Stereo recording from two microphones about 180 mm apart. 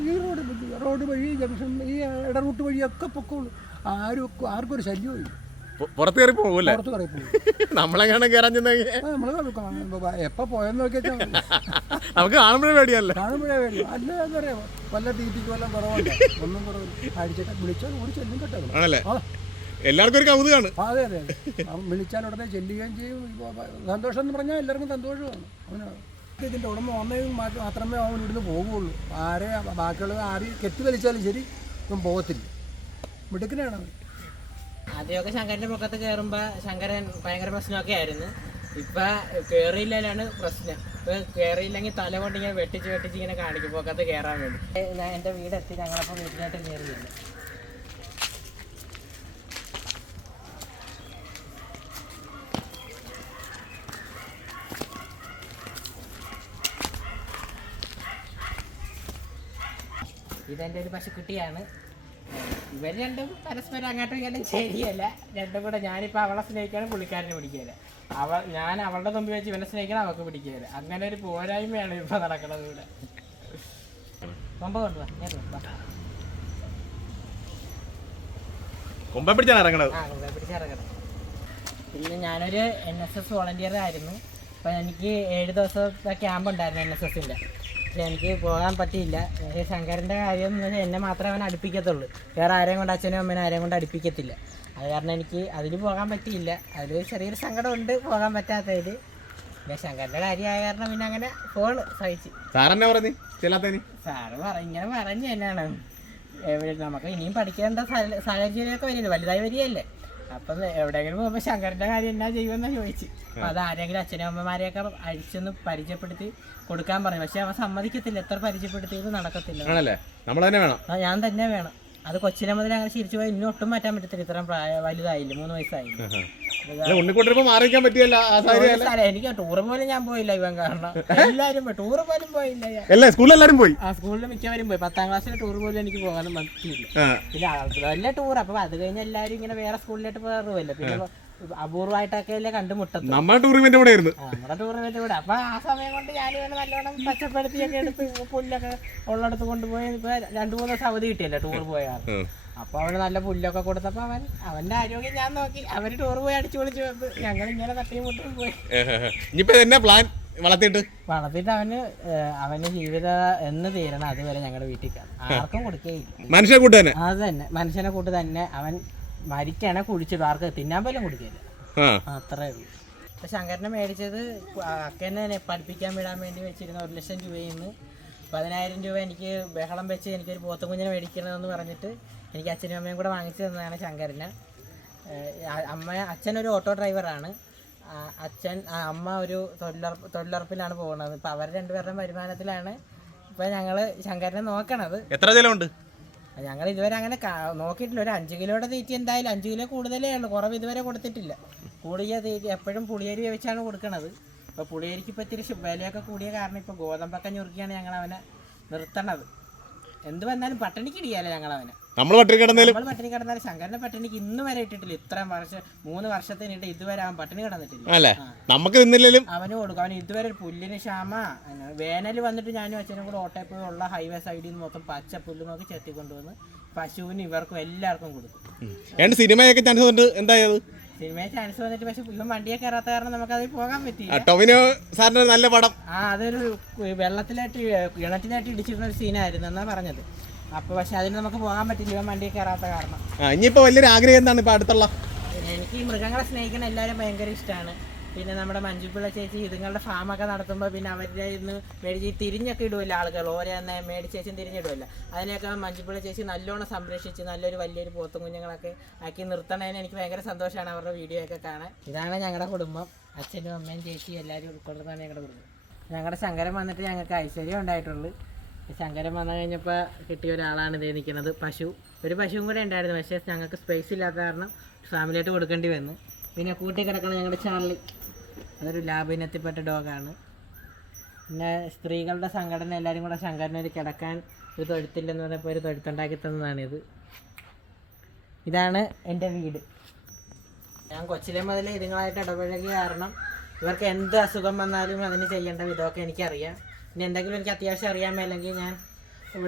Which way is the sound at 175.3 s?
15° right (ahead or behind).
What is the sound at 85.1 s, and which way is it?
Speech, 5° left (ahead or behind).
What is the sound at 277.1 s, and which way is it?
Speech, 55° right (ahead or behind).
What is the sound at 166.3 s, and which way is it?
Speech, 65° right (ahead or behind).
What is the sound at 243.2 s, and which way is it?
A man's voice, 45° left (ahead or behind).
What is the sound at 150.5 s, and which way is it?
Speech, centre (ahead or behind).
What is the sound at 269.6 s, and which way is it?
Speech, 90° right.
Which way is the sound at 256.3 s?
20° left (ahead or behind).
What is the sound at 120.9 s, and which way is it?
A woman's voice, 10° right (ahead or behind).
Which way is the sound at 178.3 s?
5° left (ahead or behind).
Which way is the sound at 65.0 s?
5° left (ahead or behind).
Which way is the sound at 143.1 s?
90° right.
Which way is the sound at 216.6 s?
15° left (ahead or behind).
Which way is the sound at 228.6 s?
50° right (ahead or behind).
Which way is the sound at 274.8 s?
90° right.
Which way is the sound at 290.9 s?
10° right (ahead or behind).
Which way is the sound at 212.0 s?
50° right (ahead or behind).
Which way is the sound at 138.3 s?
5° right (ahead or behind).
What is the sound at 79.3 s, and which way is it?
Speech, 10° left (ahead or behind).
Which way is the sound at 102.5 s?
55° left (ahead or behind).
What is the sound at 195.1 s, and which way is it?
Speech, 30° right (ahead or behind).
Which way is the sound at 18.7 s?
55° right (ahead or behind).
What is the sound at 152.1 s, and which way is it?
Speech, 70° right (ahead or behind).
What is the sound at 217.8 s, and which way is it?
A man's voice, 50° right (ahead or behind).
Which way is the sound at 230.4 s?
55° right (ahead or behind).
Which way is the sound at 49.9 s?
55° right (ahead or behind).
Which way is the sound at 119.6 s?
55° left (ahead or behind).